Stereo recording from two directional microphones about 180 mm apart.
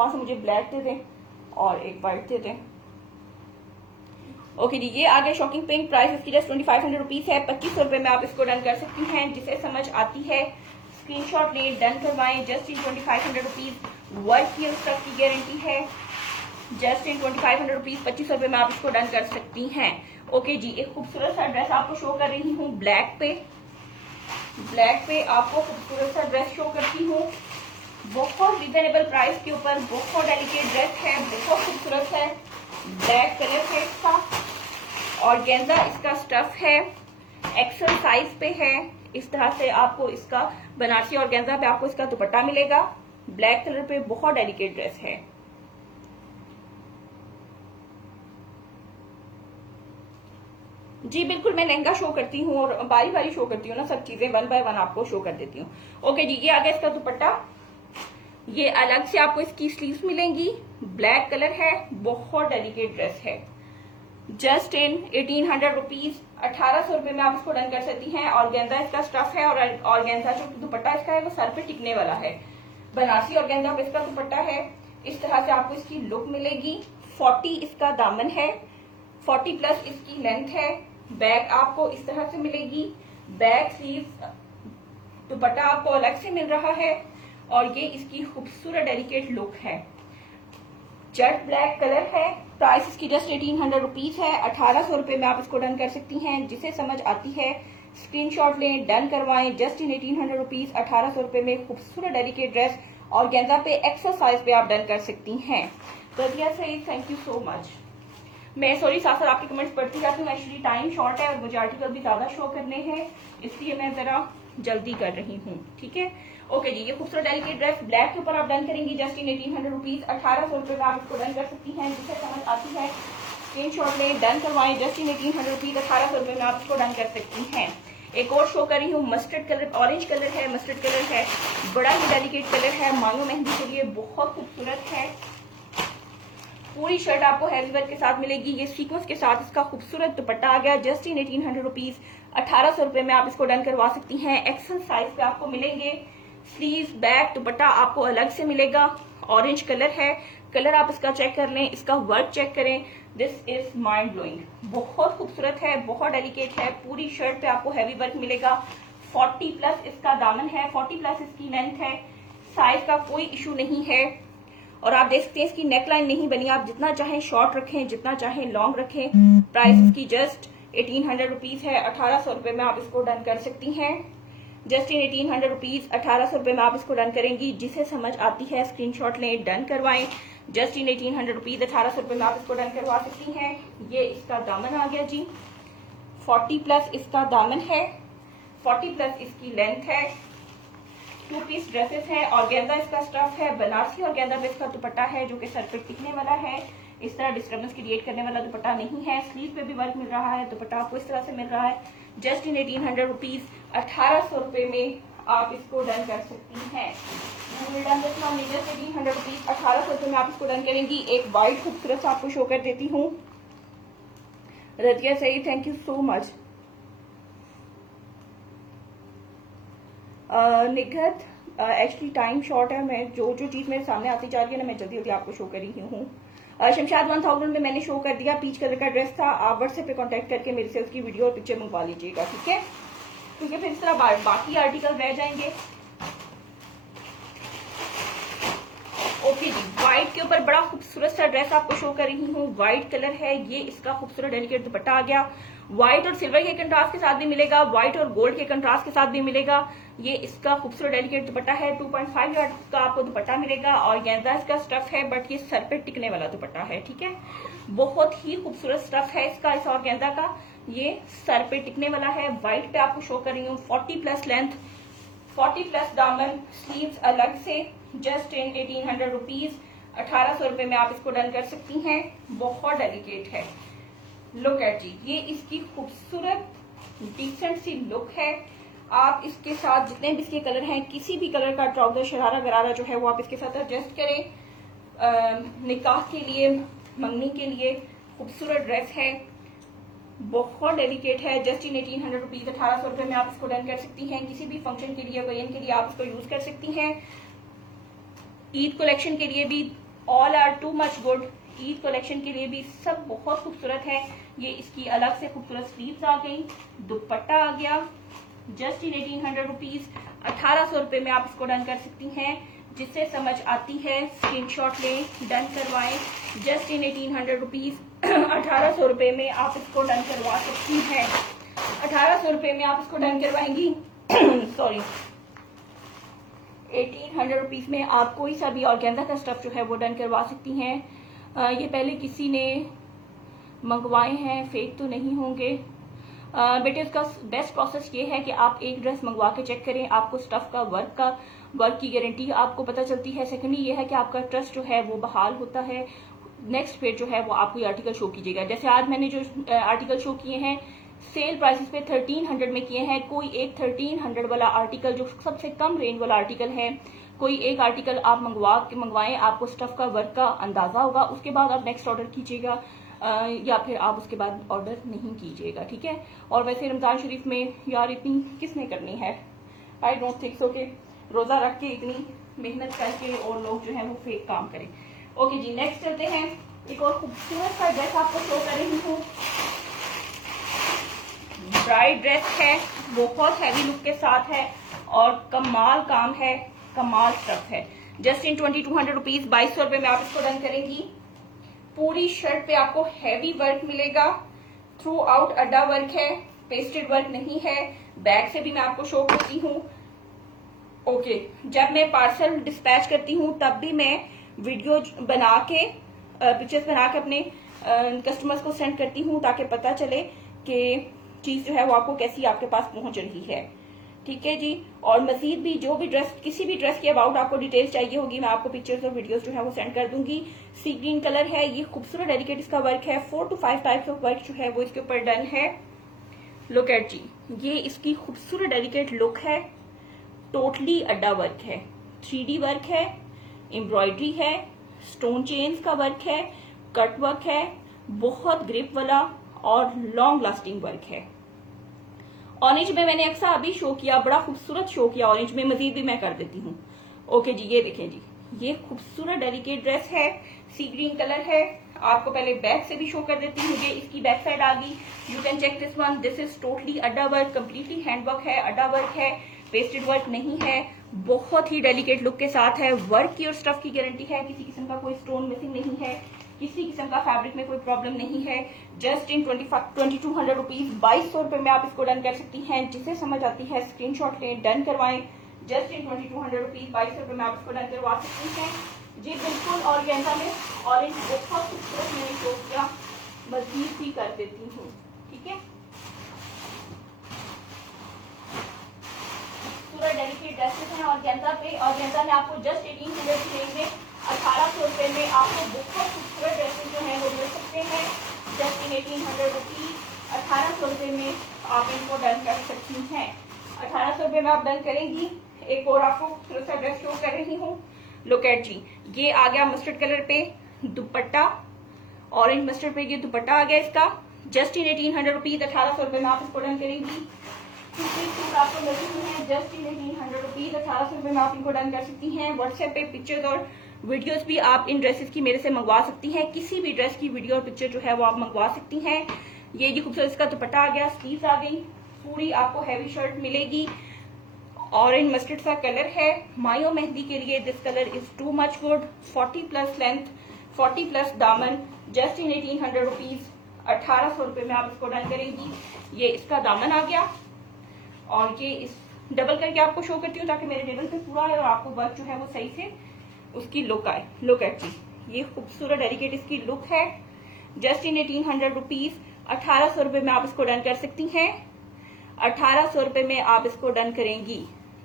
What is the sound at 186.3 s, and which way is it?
A woman's voice, 35° left (ahead or behind).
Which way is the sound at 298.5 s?
60° left (ahead or behind).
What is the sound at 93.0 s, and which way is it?
A woman's voice, 30° left (ahead or behind).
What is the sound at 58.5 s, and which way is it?
A woman's voice, 60° left (ahead or behind).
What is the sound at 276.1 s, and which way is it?
A woman's voice, 50° left (ahead or behind).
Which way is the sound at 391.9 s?
60° left (ahead or behind).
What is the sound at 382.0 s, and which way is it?
A woman's voice, 55° left (ahead or behind).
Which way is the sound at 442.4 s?
35° left (ahead or behind).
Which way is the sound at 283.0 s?
50° left (ahead or behind).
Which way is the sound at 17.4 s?
55° left (ahead or behind).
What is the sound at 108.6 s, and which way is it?
A woman's voice, 60° left (ahead or behind).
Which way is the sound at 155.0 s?
55° left (ahead or behind).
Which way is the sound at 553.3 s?
55° left (ahead or behind).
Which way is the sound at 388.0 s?
55° left (ahead or behind).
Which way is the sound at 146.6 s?
60° left (ahead or behind).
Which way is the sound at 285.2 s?
60° left (ahead or behind).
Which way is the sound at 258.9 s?
55° left (ahead or behind).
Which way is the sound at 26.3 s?
60° left (ahead or behind).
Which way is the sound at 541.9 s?
60° left (ahead or behind).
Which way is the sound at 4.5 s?
45° left (ahead or behind).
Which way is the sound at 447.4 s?
35° left (ahead or behind).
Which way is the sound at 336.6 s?
5° left (ahead or behind).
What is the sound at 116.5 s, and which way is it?
A woman's voice, 60° left (ahead or behind).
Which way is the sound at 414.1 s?
45° left (ahead or behind).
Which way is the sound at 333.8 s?
5° left (ahead or behind).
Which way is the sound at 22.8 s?
55° left (ahead or behind).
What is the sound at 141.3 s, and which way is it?
A woman's voice, 50° left (ahead or behind).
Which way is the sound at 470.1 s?
25° left (ahead or behind).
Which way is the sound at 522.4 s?
55° left (ahead or behind).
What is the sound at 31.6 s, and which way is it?
A woman's voice, 50° left (ahead or behind).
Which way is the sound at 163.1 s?
60° left (ahead or behind).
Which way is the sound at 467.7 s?
55° left (ahead or behind).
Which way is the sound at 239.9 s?
55° left (ahead or behind).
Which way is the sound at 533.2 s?
60° left (ahead or behind).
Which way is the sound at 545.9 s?
65° left (ahead or behind).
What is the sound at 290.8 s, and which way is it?
A woman's voice, 50° left (ahead or behind).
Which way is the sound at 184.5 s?
60° left (ahead or behind).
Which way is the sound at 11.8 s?
55° left (ahead or behind).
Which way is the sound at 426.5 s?
60° left (ahead or behind).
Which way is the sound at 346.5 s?
10° left (ahead or behind).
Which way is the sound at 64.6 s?
50° left (ahead or behind).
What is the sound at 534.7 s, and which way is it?
A woman's voice, 65° left (ahead or behind).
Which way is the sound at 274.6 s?
55° left (ahead or behind).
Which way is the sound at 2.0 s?
45° left (ahead or behind).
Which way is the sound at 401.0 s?
60° left (ahead or behind).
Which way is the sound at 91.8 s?
50° left (ahead or behind).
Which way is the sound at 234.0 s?
55° left (ahead or behind).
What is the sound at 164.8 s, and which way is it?
A woman's voice, 45° left (ahead or behind).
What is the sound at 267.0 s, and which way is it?
A woman's voice, 55° left (ahead or behind).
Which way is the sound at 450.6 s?
60° left (ahead or behind).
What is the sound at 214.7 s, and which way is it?
A woman's voice, 15° left (ahead or behind).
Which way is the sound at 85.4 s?
60° left (ahead or behind).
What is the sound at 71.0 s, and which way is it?
A woman's voice, 60° left (ahead or behind).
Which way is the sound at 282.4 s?
35° left (ahead or behind).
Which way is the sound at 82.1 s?
60° left (ahead or behind).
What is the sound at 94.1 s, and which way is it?
A woman's voice, 25° left (ahead or behind).